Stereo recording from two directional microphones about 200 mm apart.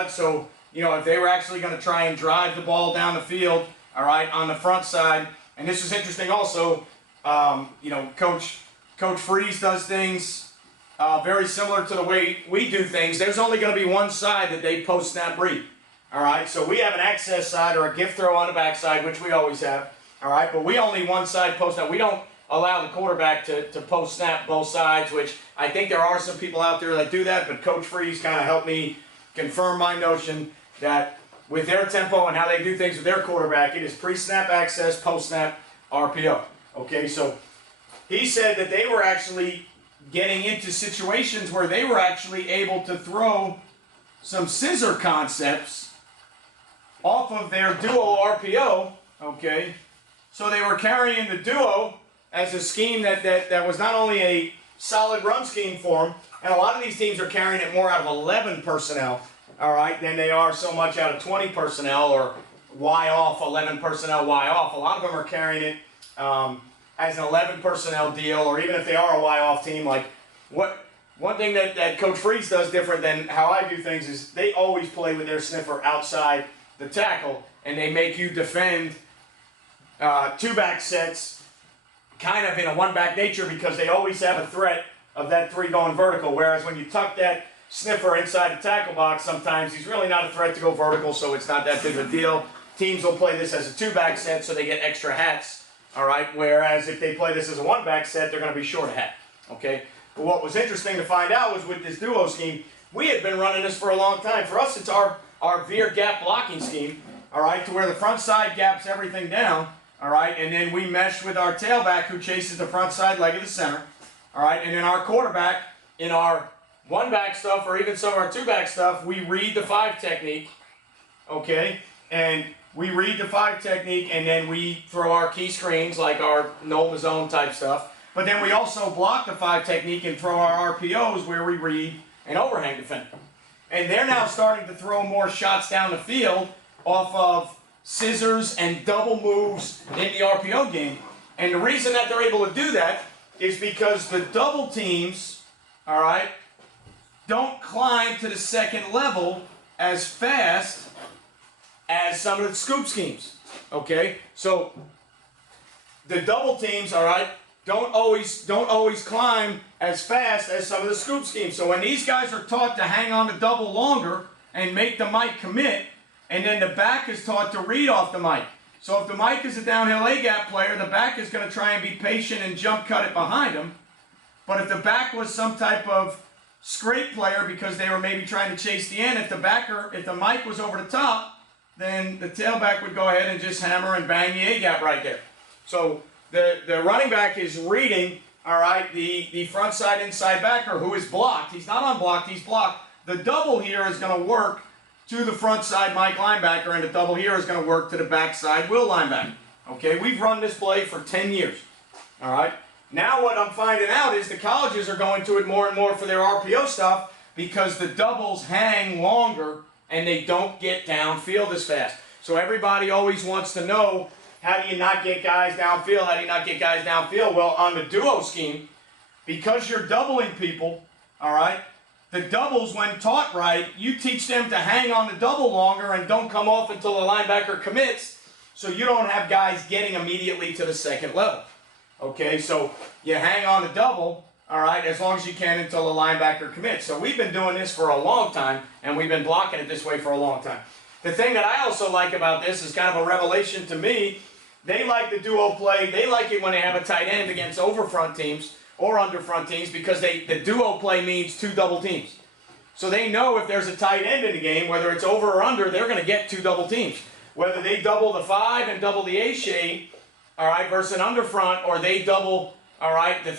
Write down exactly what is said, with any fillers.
So, you know, if they were actually going to try and drive the ball down the field, all right, on the front side, and this is interesting also, um, you know, Coach Coach Freeze does things uh, very similar to the way we do things. There's only going to be one side that they post-snap read, all right? So we have an access side or a gift throw on the backside, which we always have, all right? But we only one side post-snap. We don't allow the quarterback to, to post-snap both sides, which I think there are some people out there that do that, but Coach Freeze kind of helped me confirm my notion that with their tempo and how they do things with their quarterback, it is pre-snap access, post-snap R P O. Okay, so he said that they were actually getting into situations where they were actually able to throw some scissor concepts off of their duo R P O, okay? So they were carrying the duo as a scheme that, that, that was not only a solid run scheme for them, and a lot of these teams are carrying it more out of eleven personnel, all right, than they are so much out of twenty personnel or Y off, eleven personnel, Y off. A lot of them are carrying it um, as an eleven personnel deal, or even if they are a Y off team, like what one thing that, that Coach Freeze does different than how I do things is they always play with their sniffer outside the tackle, and they make you defend uh, two-back sets kind of in a one-back nature because they always have a threat of that three going vertical, whereas when you tuck that sniffer inside the tackle box, sometimes he's really not a threat to go vertical, so it's not that big of a deal. Teams will play this as a two-back set, so they get extra hats, all right? Whereas if they play this as a one-back set, they're going to be short a hat, okay? But what was interesting to find out was with this duo scheme, we had been running this for a long time. For us, it's our, our veer gap blocking scheme, all right, to where the front side gaps everything down, all right, and then we mesh with our tailback who chases the front side leg of the center, all right, and then our quarterback in our one-back stuff or even some of our two-back stuff, we read the five technique, okay, and we read the five technique and then we throw our key screens like our Nova zone type stuff, but then we also block the five technique and throw our R P Os where we read an overhang defender. And they're now starting to throw more shots down the field off of scissors and double moves in the R P O game. And the reason that they're able to do that is because the double teams, all right, don't climb to the second level as fast as some of the scoop schemes, okay? So the double teams, all right, don't always, don't always climb as fast as some of the scoop schemes. So when these guys are taught to hang on the double longer and make the mic commit, and then the back is taught to read off the mic. So if the mic is a downhill A-gap player, the back is going to try and be patient and jump cut it behind him. But if the back was some type of scrape player because they were maybe trying to chase the end, if the backer, if the mic was over the top, then the tailback would go ahead and just hammer and bang the A-gap right there. So the, the running back is reading, all right, the, the front side inside backer who is blocked. He's not unblocked, he's blocked. The double here is going to work to the front side Mike linebacker, and the double here is going to work to the backside Will linebacker. Okay, we've run this play for ten years. All right. Now what I'm finding out is the colleges are going to it more and more for their R P O stuff because the doubles hang longer and they don't get downfield as fast. So everybody always wants to know, how do you not get guys downfield? How do you not get guys downfield? Well, on the duo scheme, because you're doubling people, all right, the doubles, when taught right, you teach them to hang on the double longer and don't come off until the linebacker commits, so you don't have guys getting immediately to the second level. Okay, so you hang on the double, all right, as long as you can until the linebacker commits. So we've been doing this for a long time, and we've been blocking it this way for a long time. The thing that I also like about this is kind of a revelation to me. They like the duo play. They like it when they have a tight end against over front teams or under front teams because they, the duo play means two double teams. So they know if there's a tight end in the game, whether it's over or under, they're going to get two double teams. Whether they double the five and double the A-shade, all right, versus an under front, or they double, all right, the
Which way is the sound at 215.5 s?
10° left (ahead or behind).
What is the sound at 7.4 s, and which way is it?
A man's voice, 15° left (ahead or behind).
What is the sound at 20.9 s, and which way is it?
A man's voice, 10° left (ahead or behind).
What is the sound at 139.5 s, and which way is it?
A man's voice, 5° left (ahead or behind).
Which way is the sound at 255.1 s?
20° left (ahead or behind).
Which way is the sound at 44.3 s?
5° left (ahead or behind).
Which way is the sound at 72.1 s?
5° left (ahead or behind).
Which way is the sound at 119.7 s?
5° left (ahead or behind).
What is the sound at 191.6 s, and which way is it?
A man's voice, 10° left (ahead or behind).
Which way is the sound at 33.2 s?
20° left (ahead or behind).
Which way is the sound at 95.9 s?
10° left (ahead or behind).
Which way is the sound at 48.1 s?
5° left (ahead or behind).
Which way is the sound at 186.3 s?
5° left (ahead or behind).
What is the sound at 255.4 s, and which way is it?
A man's voice, 5° left (ahead or behind).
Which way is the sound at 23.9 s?
5° left (ahead or behind).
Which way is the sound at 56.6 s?
5° left (ahead or behind).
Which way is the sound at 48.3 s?
10° left (ahead or behind).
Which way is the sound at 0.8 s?
10° left (ahead or behind).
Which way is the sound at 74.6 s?
25° left (ahead or behind).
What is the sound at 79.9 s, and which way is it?
Speech, 10° left (ahead or behind).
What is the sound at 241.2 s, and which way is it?
A man's voice, 10° left (ahead or behind).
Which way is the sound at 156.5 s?
10° left (ahead or behind).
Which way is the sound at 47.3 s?
10° left (ahead or behind).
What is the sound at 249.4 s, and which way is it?
A man's voice, 5° left (ahead or behind).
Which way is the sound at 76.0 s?
5° left (ahead or behind).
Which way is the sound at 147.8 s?
5° left (ahead or behind).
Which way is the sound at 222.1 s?
5° left (ahead or behind).